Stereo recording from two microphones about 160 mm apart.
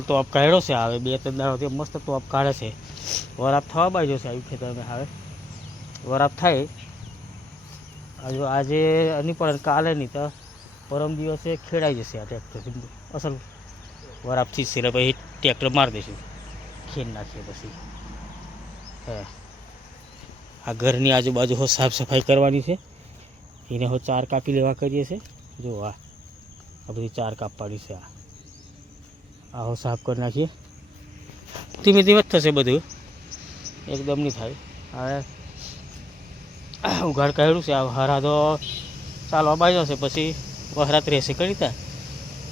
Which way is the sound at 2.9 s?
5° left (ahead or behind).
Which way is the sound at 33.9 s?
5° right (ahead or behind).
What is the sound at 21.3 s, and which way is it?
Speech, 30° right (ahead or behind).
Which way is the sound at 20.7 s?
20° right (ahead or behind).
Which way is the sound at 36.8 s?
Centre (ahead or behind).